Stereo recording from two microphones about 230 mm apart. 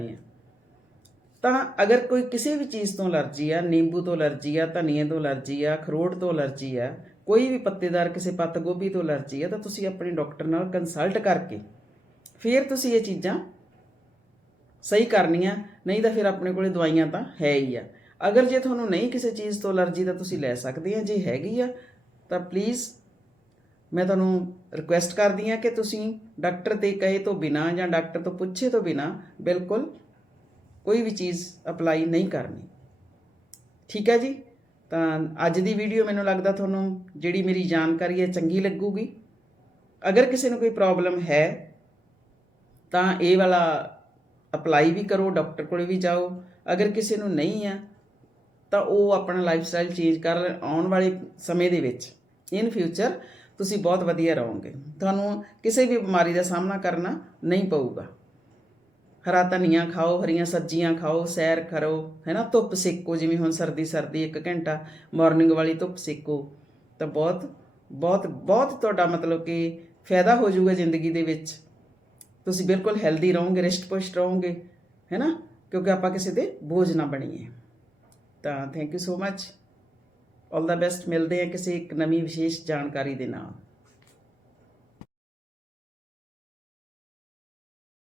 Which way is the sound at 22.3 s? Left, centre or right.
Centre.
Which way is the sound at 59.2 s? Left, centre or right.
Centre.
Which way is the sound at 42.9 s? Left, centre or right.
Centre.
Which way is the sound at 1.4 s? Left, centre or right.
Centre.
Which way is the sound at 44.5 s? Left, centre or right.
Centre.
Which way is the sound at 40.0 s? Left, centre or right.
Centre.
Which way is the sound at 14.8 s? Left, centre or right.
Centre.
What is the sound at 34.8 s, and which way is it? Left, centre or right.
Speech, centre.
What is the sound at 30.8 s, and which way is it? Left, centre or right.
Speech, centre.